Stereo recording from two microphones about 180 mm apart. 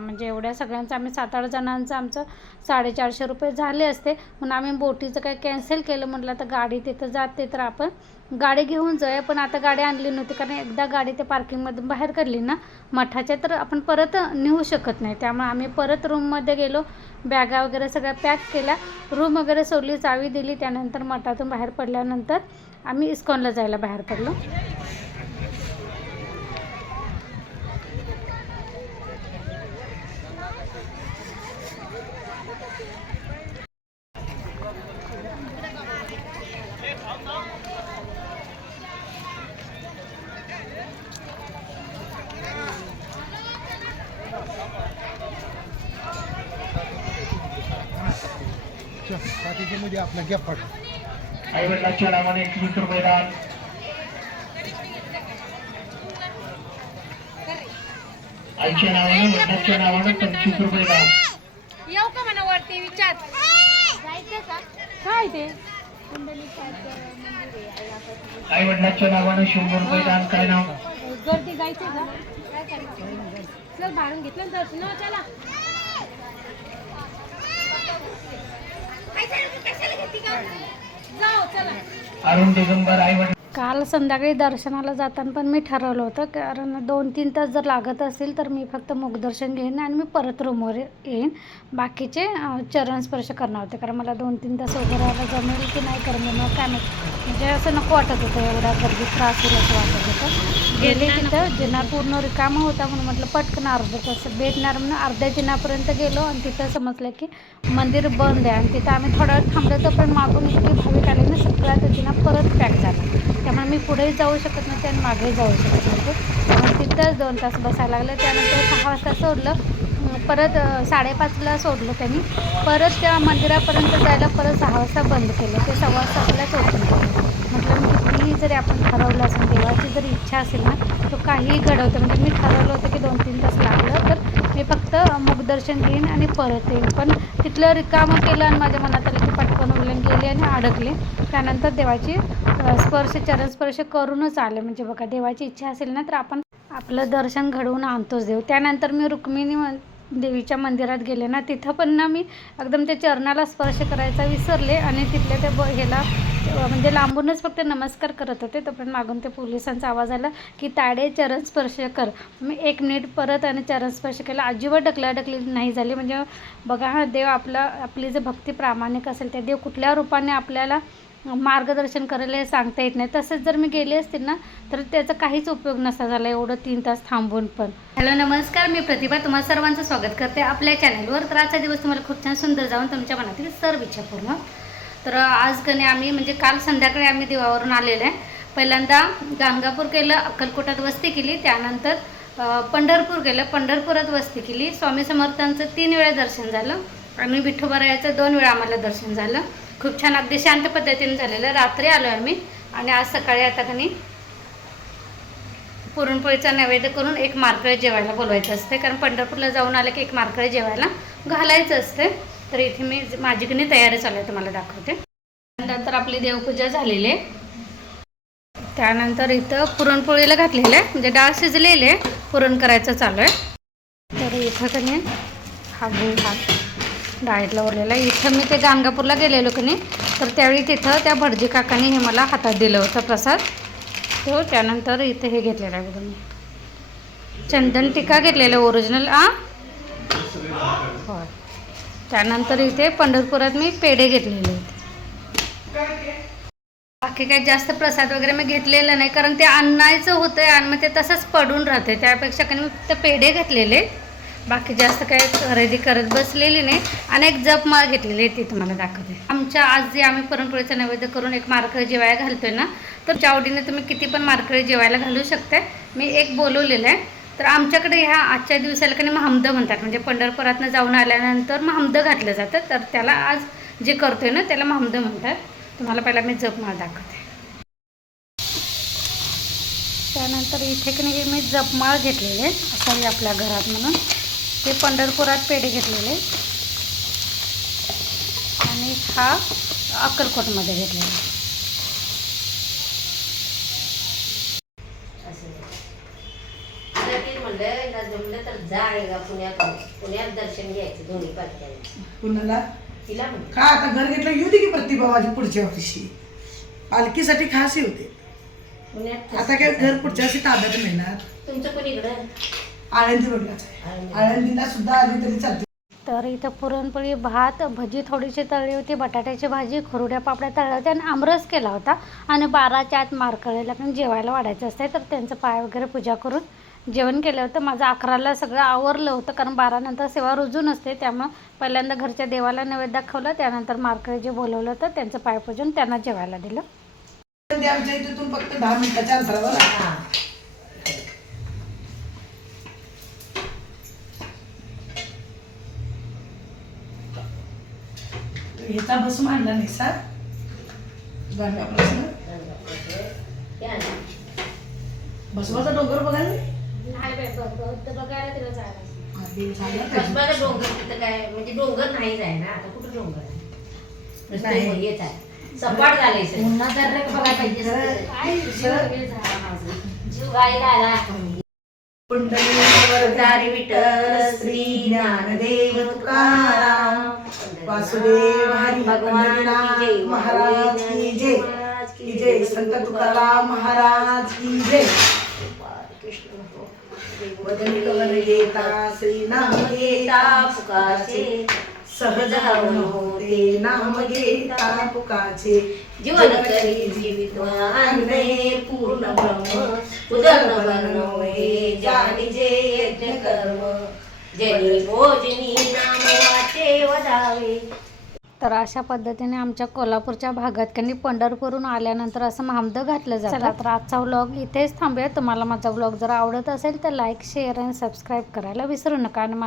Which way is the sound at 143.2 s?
5° left (ahead or behind).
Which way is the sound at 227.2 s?
10° right (ahead or behind).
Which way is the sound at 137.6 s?
Centre (ahead or behind).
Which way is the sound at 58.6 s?
55° right (ahead or behind).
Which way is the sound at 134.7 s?
Centre (ahead or behind).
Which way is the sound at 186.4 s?
10° right (ahead or behind).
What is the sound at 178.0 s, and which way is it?
A woman's voice, 10° right (ahead or behind).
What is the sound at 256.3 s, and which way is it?
A woman's voice, 10° right (ahead or behind).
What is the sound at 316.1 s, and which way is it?
Speech, 5° left (ahead or behind).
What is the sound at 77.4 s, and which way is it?
Children playing, 60° left (ahead or behind).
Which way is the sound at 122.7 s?
Centre (ahead or behind).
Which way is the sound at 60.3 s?
65° right (ahead or behind).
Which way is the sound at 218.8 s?
10° right (ahead or behind).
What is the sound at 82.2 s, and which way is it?
A man's voice, 70° right (ahead or behind).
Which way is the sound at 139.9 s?
Centre (ahead or behind).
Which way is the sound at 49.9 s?
55° right (ahead or behind).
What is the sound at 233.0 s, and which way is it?
A woman's voice, 15° right (ahead or behind).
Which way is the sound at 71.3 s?
25° left (ahead or behind).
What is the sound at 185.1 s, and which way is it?
A woman's voice, 10° right (ahead or behind).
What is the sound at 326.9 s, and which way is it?
A woman's voice, 5° left (ahead or behind).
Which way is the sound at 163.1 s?
5° left (ahead or behind).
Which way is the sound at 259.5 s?
5° right (ahead or behind).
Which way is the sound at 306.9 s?
70° right (ahead or behind).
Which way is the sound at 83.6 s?
Centre (ahead or behind).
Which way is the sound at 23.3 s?
10° left (ahead or behind).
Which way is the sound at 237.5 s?
15° right (ahead or behind).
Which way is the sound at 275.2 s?
20° right (ahead or behind).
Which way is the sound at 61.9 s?
70° right (ahead or behind).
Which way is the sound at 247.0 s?
10° right (ahead or behind).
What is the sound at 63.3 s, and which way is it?
Goat, 25° left (ahead or behind).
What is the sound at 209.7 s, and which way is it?
A woman's voice, 15° right (ahead or behind).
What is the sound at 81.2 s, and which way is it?
Speech, 70° left (ahead or behind).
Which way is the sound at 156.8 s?
10° left (ahead or behind).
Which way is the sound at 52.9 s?
70° right (ahead or behind).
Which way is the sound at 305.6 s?
55° right (ahead or behind).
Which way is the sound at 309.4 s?
70° right (ahead or behind).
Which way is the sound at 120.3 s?
Centre (ahead or behind).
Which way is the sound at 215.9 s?
5° right (ahead or behind).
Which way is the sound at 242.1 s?
15° right (ahead or behind).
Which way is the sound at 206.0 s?
15° right (ahead or behind).